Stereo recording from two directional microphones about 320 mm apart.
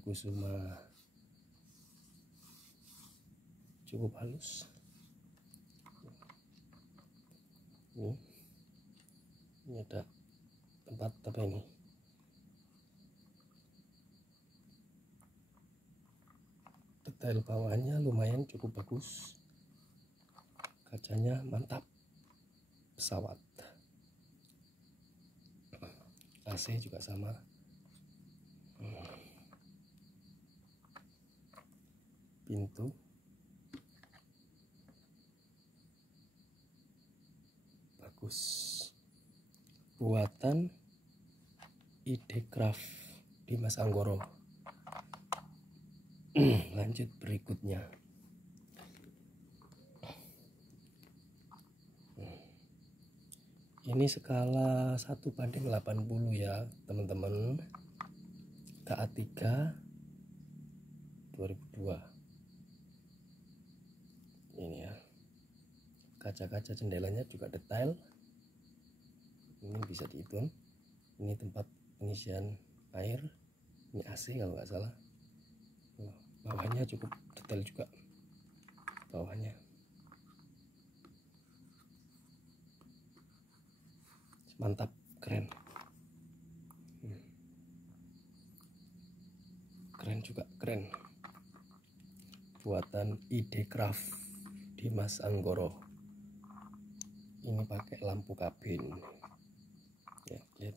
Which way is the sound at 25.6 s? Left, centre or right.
Centre.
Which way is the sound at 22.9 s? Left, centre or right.
Centre.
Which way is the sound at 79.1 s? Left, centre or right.
Centre.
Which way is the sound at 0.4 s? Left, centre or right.
Centre.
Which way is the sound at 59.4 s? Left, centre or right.
Centre.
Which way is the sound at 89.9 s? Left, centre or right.
Centre.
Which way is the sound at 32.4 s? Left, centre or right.
Centre.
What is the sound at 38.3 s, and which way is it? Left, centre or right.
Speech, right.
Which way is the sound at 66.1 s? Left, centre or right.
Centre.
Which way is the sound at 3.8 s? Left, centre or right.
Centre.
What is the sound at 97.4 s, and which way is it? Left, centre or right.
Speech, centre.